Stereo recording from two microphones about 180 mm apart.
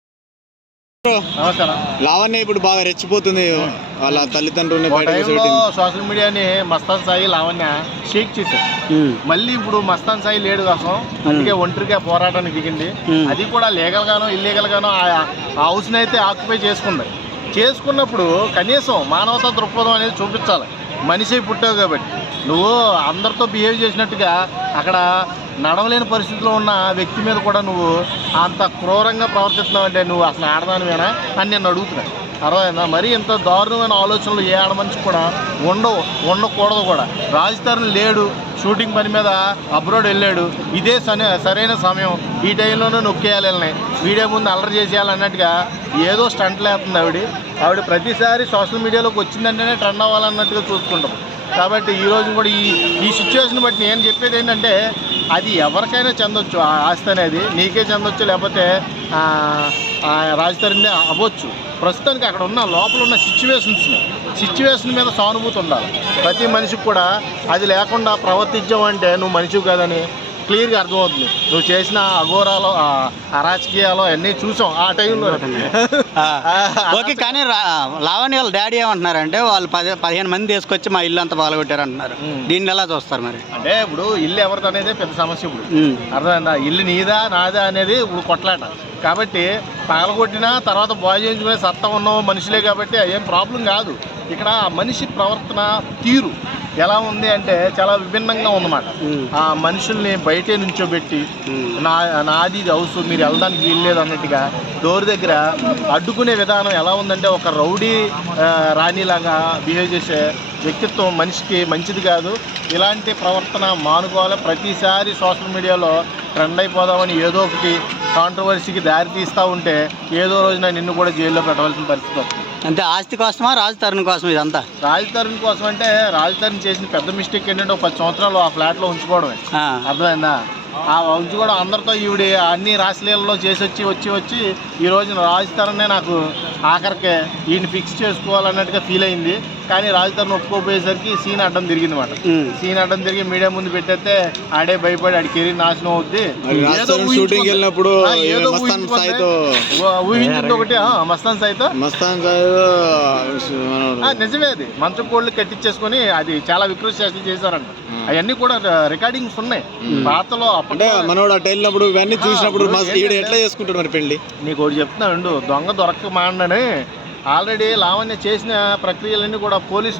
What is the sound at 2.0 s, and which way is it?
Speech, 55° left (ahead or behind).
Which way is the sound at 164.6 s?
25° left (ahead or behind).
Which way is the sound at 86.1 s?
25° left (ahead or behind).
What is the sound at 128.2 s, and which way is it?
Speech, 30° left (ahead or behind).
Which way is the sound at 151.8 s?
50° left (ahead or behind).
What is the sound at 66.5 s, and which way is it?
A man's voice, 15° left (ahead or behind).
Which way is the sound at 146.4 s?
50° left (ahead or behind).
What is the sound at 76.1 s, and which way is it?
Speech, centre (ahead or behind).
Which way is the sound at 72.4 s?
25° left (ahead or behind).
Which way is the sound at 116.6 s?
25° left (ahead or behind).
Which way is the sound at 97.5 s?
5° left (ahead or behind).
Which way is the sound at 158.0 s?
25° left (ahead or behind).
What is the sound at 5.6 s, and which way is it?
Speech, 25° left (ahead or behind).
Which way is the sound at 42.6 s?
25° left (ahead or behind).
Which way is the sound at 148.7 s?
55° left (ahead or behind).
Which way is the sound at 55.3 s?
15° left (ahead or behind).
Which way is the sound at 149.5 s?
10° left (ahead or behind).